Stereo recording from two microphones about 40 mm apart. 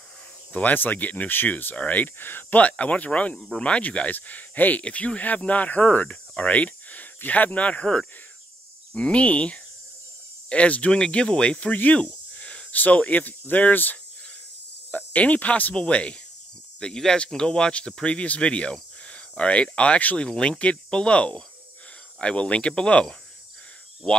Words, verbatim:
the landslide getting new shoes, all right? But I wanted to remind you guys, hey, if you have not heard, all right? If you have not heard, me is doing a giveaway for you. So if there's any possible way that you guys can go watch the previous video, all right? I'll actually link it below. I will link it below. Watch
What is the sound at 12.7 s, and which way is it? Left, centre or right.
Speech, left.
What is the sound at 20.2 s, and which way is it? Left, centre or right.
Speech, left.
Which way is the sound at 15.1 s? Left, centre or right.
Left.